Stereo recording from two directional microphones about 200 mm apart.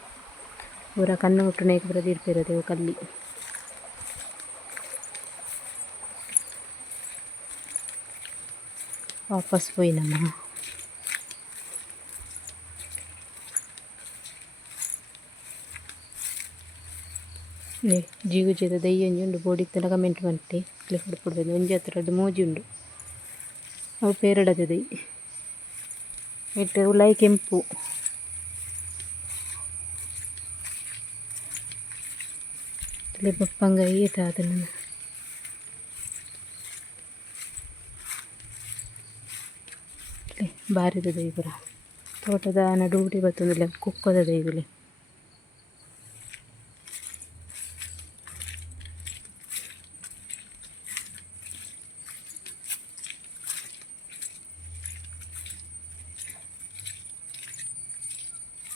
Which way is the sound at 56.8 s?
60° left (ahead or behind).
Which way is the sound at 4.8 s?
60° left (ahead or behind).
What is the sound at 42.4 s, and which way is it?
Speech, 10° left (ahead or behind).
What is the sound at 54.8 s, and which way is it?
Vehicle, 60° left (ahead or behind).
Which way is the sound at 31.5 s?
60° left (ahead or behind).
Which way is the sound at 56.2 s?
65° left (ahead or behind).